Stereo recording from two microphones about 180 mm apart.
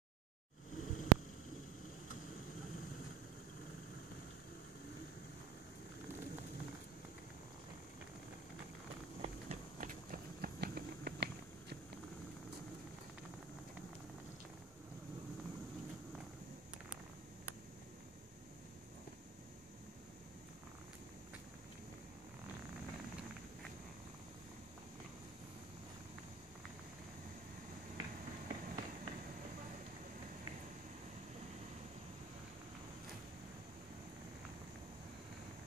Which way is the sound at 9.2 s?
40° right (ahead or behind).